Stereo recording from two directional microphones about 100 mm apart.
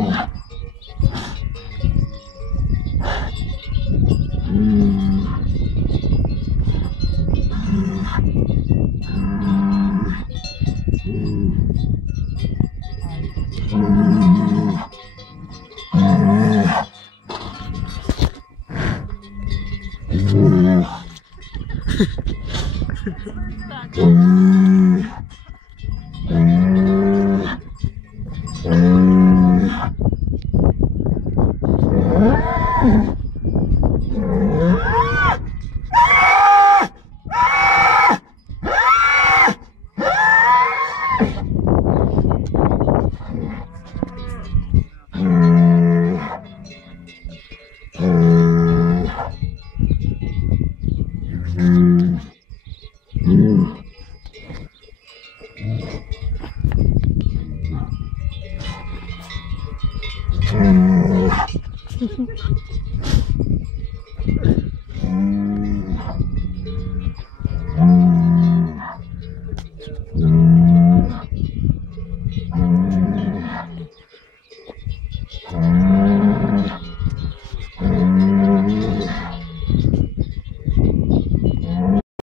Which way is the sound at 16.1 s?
50° right (ahead or behind).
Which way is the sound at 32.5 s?
60° right (ahead or behind).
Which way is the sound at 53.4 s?
35° right (ahead or behind).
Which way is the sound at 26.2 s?
Centre (ahead or behind).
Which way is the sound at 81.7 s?
20° right (ahead or behind).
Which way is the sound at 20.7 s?
75° right (ahead or behind).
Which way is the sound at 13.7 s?
45° right (ahead or behind).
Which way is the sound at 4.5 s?
50° right (ahead or behind).